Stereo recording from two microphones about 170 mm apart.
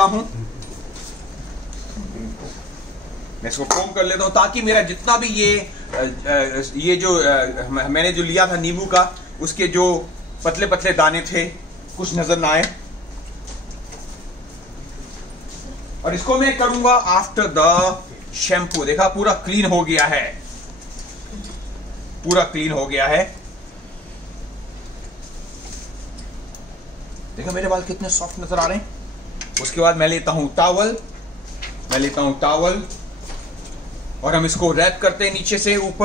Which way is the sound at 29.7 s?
15° left (ahead or behind).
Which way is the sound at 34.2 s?
20° left (ahead or behind).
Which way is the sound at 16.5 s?
30° left (ahead or behind).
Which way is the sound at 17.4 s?
15° left (ahead or behind).